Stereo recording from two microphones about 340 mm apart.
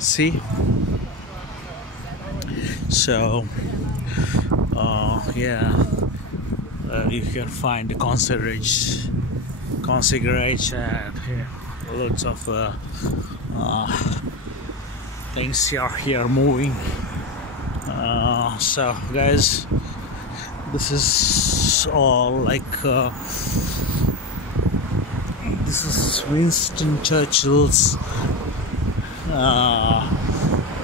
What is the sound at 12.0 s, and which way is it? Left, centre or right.
Speech, left.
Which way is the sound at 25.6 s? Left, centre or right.
Centre.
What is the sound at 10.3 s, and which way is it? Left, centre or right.
Speech, centre.